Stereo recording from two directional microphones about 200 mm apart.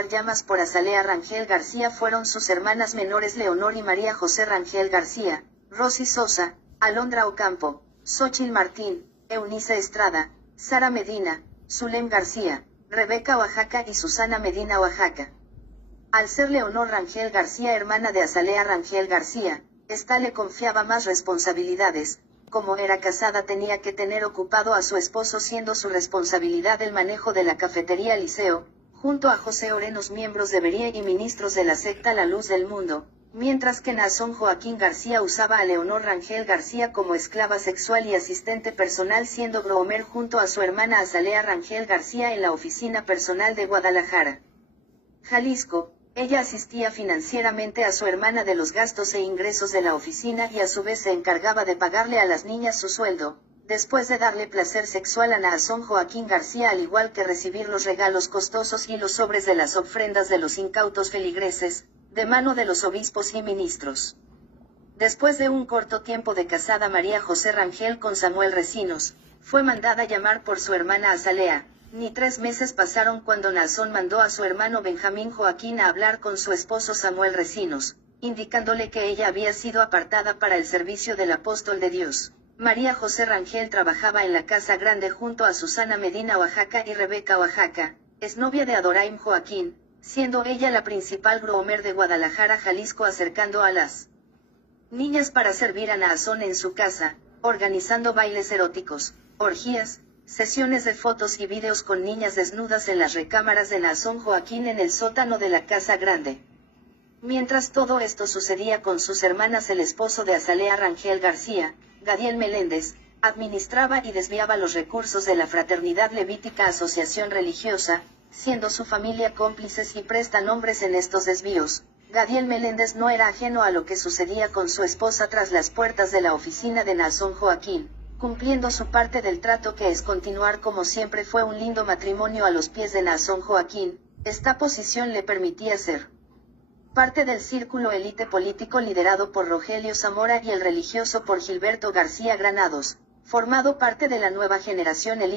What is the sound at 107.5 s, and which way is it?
A woman's voice, 20° right (ahead or behind).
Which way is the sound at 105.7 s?
25° right (ahead or behind).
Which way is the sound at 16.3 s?
15° right (ahead or behind).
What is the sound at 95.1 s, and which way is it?
Speech, 25° right (ahead or behind).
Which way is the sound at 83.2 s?
25° right (ahead or behind).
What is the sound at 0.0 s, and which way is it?
A woman's voice, 15° right (ahead or behind).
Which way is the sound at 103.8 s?
30° right (ahead or behind).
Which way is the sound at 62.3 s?
25° right (ahead or behind).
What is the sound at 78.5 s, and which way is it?
A woman's voice, 25° right (ahead or behind).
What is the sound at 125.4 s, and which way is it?
A woman's voice, 20° right (ahead or behind).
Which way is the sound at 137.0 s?
20° right (ahead or behind).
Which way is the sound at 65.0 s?
30° right (ahead or behind).